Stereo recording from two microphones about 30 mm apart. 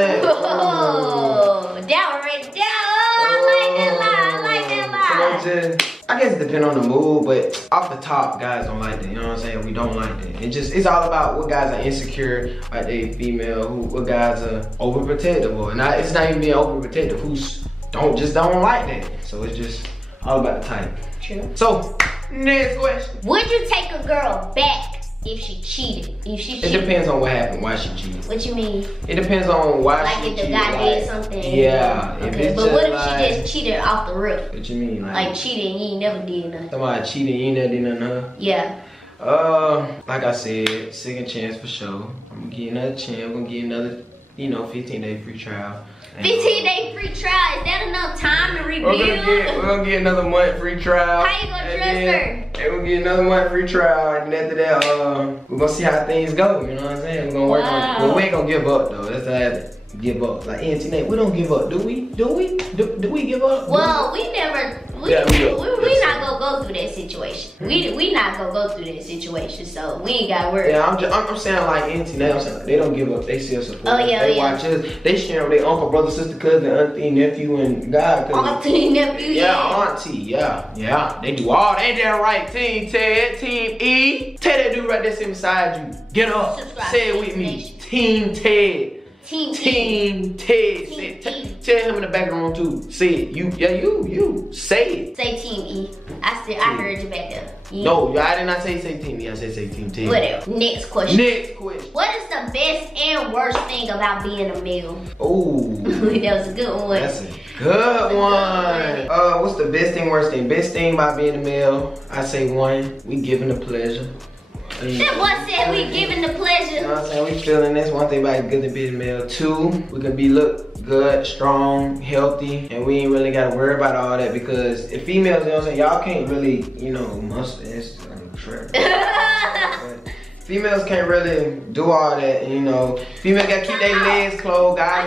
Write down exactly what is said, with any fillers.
Oh, that one right there. Oh, I like that line. I like that line. So just, I guess it depends on the mood, but off the top, guys don't like that. You know what I'm saying? We don't like that. It just, it's all about what guys are insecure, like they female, who, what guys are overprotective, or not. It's not even being overprotective. Who's don't just don't like that. So it's just all about the type. True. So next question. Would you take a girl back if she cheated? If she cheated? It depends on what happened, why she cheated. What you mean? It depends on why like she cheated. Like if the guy like, did something. Yeah. Okay. If it's but what if like, she just cheated off the rip? What you mean? Like, like cheating, you ain't never did nothing. Somebody cheating, you ain't never did nothing, huh? Yeah. Uh, like I said, second chance for sure. I'm gonna give you another chance. I'm gonna give you another, you know, fifteen day free trial. fifteen day free trial, is that enough time to rebuild? We're gonna get, we're gonna get another month free trial. How you gonna trust her? And we'll get another month free trial, and after that, uh, we're gonna see how things go, you know what I'm saying? We're gonna work wow. on it. But we ain't gonna give up though, that's how I give up. Like Auntie Nate, we don't give up, do we? Do we? Do, do we give up? Well, we, we never, we, yeah, we, we, we not gonna go through that situation. Hmm. We we not gonna go through that situation, so we ain't got worried. Yeah, I'm just, I'm, I'm saying like Auntie Nate, I'm saying like, they don't give up, they still support. Oh yeah, They yeah. watch us, they share with their uncle, brother, sister, cousin, auntie, nephew, and God. Auntie, nephew, yeah. Yeah, auntie, yeah, yeah. They do all, they did right. Team Ted, Team E. Tell that dude right there sitting beside you. Get up, subscribe, say it with me. Team Ted. Team, Team Ted. Team Say, tell him in the background too. Say it. You, yeah, you, you. Say it. Say Team E. I said, I heard you back there. Yeah. No, I did not say say Team E. I said say Team Ted. Whatever. Next question. Next question. What is the best and worst thing about being a male? Oh. That was a good one. That's a good one. Uh, what's the best thing, worst thing? Best thing about being a male, I say one, we giving the pleasure. That boy said we giving the pleasure. You know what I'm saying? We feeling this. One thing about good to be a male. Two, we can be look good, strong, healthy, and we ain't really gotta worry about all that because if females, you know what I'm saying, y'all can't really, you know, muscle. It's females can't really do all that, you know. Females gotta keep their legs closed, guys.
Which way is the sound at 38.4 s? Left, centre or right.
Right.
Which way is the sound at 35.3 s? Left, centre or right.
Centre.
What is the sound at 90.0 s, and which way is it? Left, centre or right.
Speech, centre.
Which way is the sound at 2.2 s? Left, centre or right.
Centre.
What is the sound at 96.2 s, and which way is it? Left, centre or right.
A woman's voice, centre.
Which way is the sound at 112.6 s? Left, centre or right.
Centre.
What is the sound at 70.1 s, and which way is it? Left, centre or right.
Speech, centre.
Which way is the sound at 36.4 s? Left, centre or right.
Centre.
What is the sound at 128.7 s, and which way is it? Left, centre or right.
Speech, centre.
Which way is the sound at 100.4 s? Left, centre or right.
Centre.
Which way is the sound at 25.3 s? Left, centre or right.
Centre.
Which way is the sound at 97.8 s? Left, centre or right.
Centre.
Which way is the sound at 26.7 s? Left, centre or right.
Centre.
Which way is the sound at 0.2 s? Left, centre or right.
Centre.